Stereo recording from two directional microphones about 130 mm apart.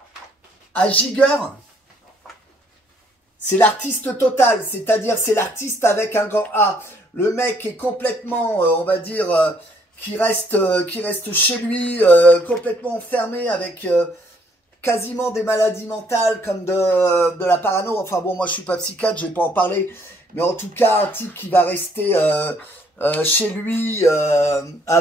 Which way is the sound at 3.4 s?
15° left (ahead or behind).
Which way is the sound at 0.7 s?
10° left (ahead or behind).